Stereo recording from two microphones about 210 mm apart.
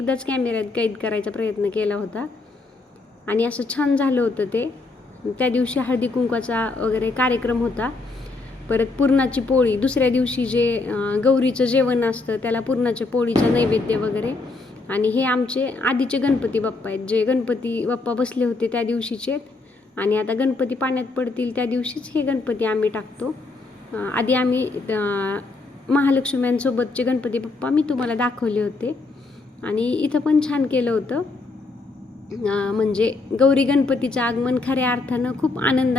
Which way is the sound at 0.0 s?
5° left (ahead or behind).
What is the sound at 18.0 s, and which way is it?
A woman's voice, 5° left (ahead or behind).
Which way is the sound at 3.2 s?
5° left (ahead or behind).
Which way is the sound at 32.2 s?
5° left (ahead or behind).